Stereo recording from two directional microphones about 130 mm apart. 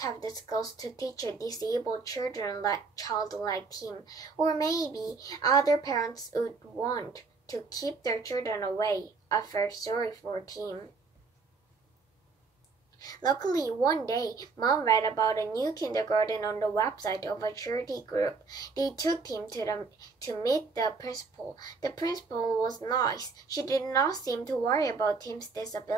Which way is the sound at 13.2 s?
30° left (ahead or behind).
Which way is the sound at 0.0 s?
30° left (ahead or behind).